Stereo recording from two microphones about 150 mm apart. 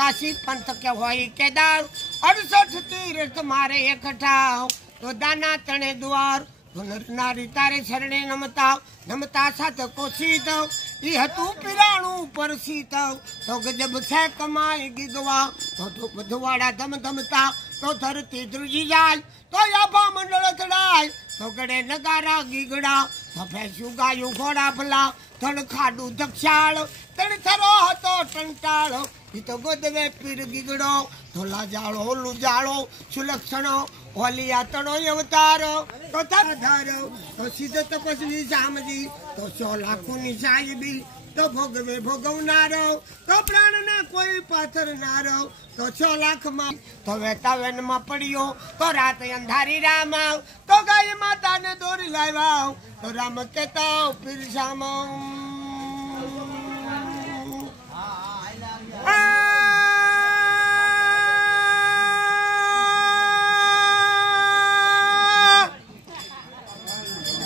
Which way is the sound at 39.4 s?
65° left (ahead or behind).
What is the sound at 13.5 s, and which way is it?
Music, 5° left (ahead or behind).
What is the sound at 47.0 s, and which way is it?
Speech, centre (ahead or behind).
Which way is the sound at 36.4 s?
60° left (ahead or behind).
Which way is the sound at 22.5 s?
Centre (ahead or behind).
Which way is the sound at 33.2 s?
25° right (ahead or behind).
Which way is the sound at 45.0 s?
60° left (ahead or behind).